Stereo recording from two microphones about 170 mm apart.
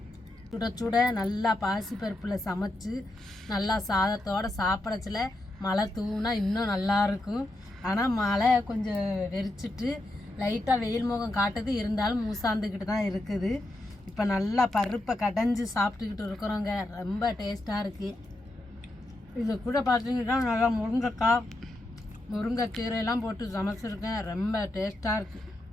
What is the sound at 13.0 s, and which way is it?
A woman's voice, centre (ahead or behind).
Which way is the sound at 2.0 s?
20° left (ahead or behind).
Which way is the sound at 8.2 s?
Centre (ahead or behind).